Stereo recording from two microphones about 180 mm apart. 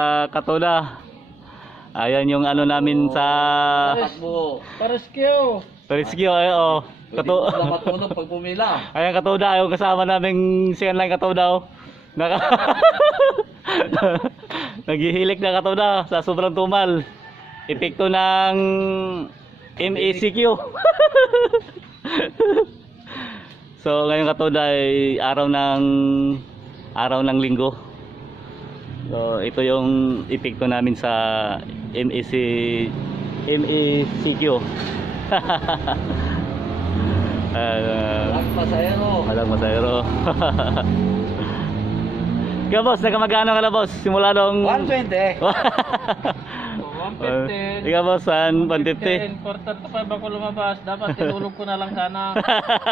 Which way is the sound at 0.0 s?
5° left (ahead or behind).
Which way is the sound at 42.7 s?
10° left (ahead or behind).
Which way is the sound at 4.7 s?
55° left (ahead or behind).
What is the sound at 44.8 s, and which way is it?
Speech, 5° right (ahead or behind).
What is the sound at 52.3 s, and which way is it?
Speech, centre (ahead or behind).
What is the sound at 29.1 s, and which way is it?
Speech, 20° left (ahead or behind).